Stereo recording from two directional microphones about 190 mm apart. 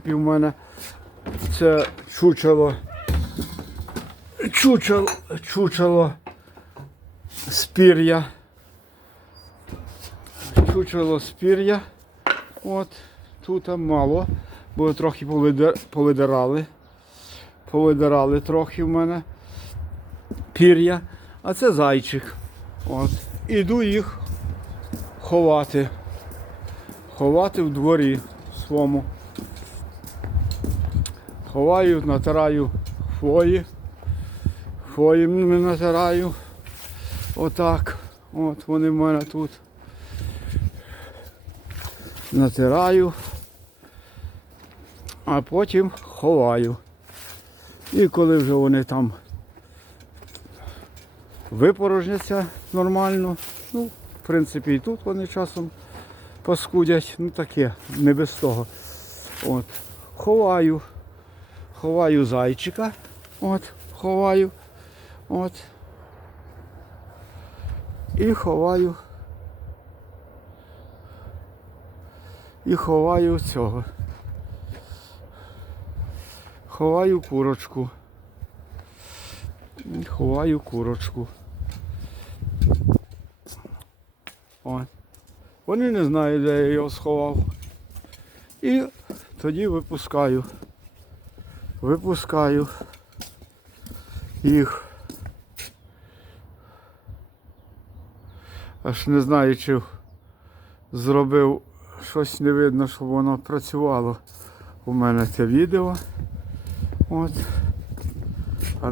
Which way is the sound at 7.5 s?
20° left (ahead or behind).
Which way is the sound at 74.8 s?
20° right (ahead or behind).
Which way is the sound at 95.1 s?
50° right (ahead or behind).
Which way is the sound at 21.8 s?
10° left (ahead or behind).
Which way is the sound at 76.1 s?
10° right (ahead or behind).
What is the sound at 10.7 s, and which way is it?
Speech, 10° left (ahead or behind).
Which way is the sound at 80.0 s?
5° left (ahead or behind).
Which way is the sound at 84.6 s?
10° right (ahead or behind).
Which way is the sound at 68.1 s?
10° right (ahead or behind).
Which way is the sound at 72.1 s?
15° right (ahead or behind).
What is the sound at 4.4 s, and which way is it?
Speech, 10° left (ahead or behind).